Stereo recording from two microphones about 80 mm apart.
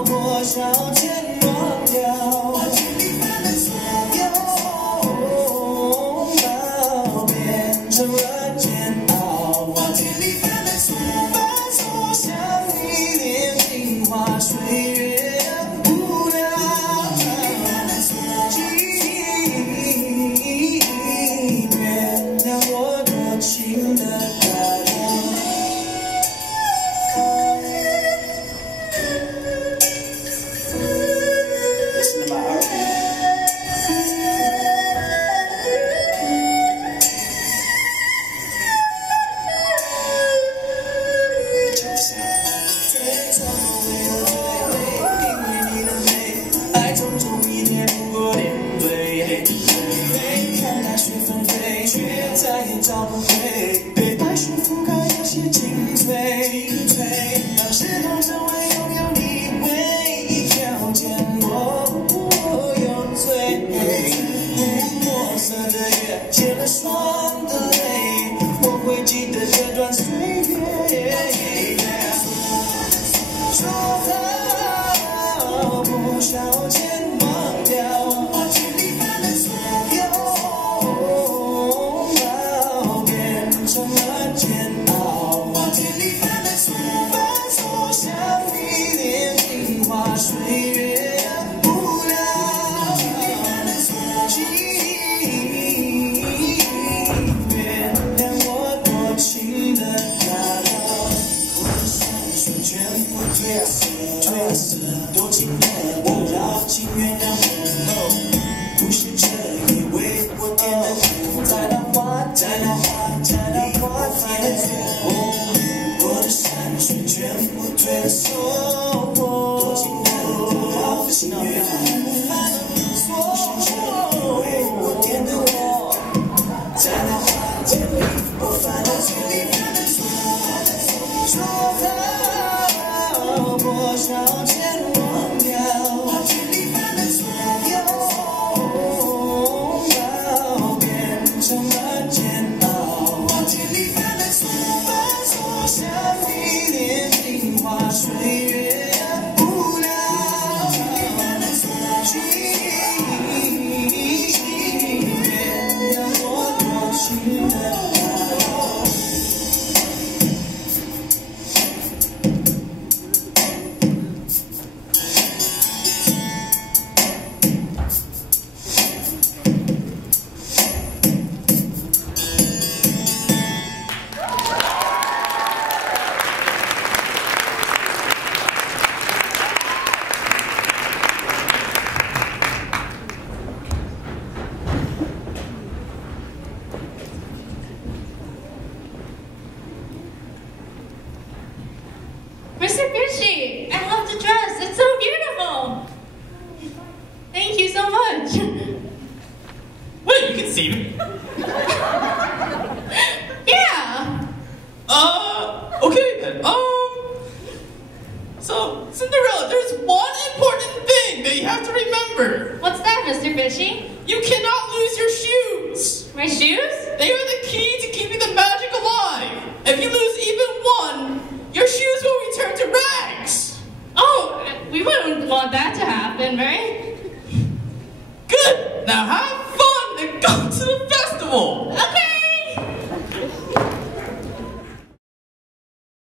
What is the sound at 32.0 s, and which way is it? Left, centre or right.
Music, centre.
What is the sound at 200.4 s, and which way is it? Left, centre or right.
Speech, centre.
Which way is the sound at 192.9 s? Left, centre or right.
Centre.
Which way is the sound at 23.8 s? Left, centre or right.
Centre.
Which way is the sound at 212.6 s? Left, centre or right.
Centre.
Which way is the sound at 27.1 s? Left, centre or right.
Centre.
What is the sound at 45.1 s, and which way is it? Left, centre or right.
Music, right.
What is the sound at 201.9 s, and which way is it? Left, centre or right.
Snicker, left.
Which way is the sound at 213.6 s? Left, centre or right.
Centre.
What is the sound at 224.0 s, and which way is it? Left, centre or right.
A woman's voice, centre.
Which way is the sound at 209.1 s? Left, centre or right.
Centre.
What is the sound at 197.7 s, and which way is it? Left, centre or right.
A woman's voice, centre.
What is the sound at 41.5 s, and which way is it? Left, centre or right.
Music, centre.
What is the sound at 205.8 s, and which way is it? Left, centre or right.
Chuckle, centre.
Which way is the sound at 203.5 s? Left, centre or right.
Centre.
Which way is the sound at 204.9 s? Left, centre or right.
Centre.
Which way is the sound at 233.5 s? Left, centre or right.
Left.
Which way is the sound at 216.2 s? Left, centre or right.
Centre.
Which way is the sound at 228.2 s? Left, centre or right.
Centre.